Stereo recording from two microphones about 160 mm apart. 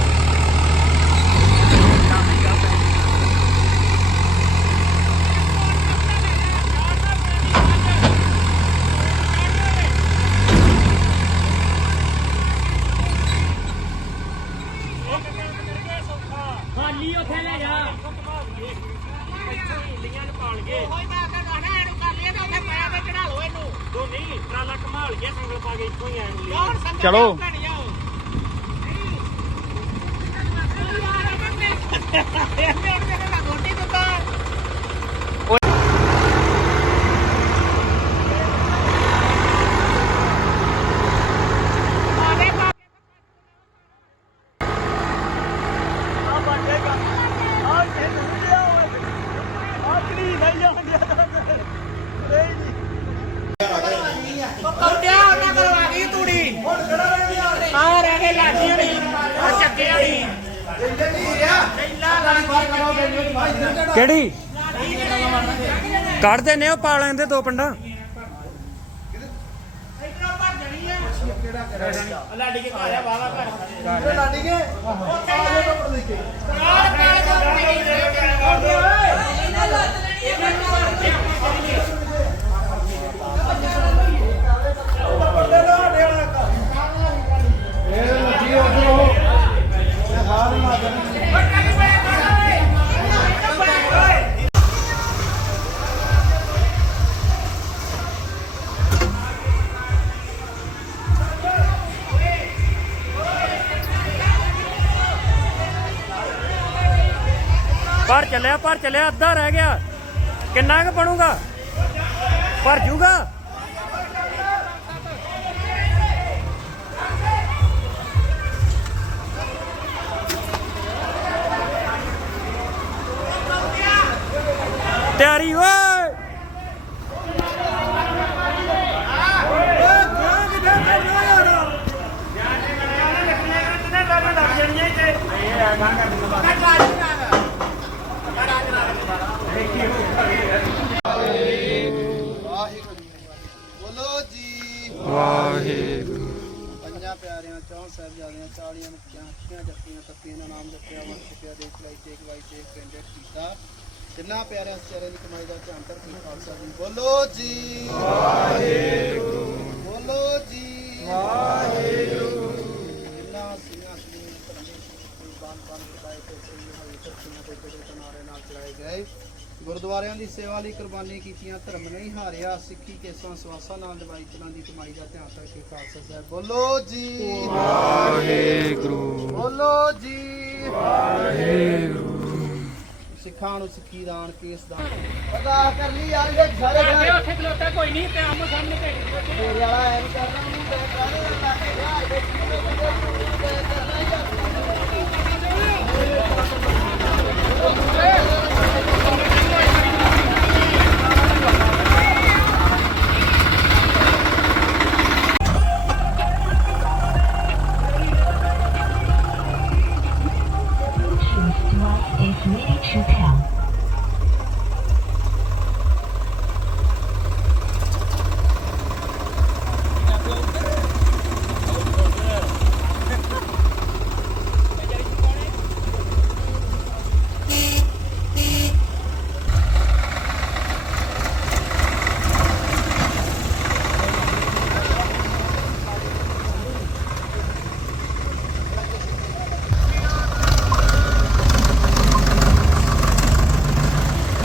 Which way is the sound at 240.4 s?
5° right (ahead or behind).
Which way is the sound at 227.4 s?
65° left (ahead or behind).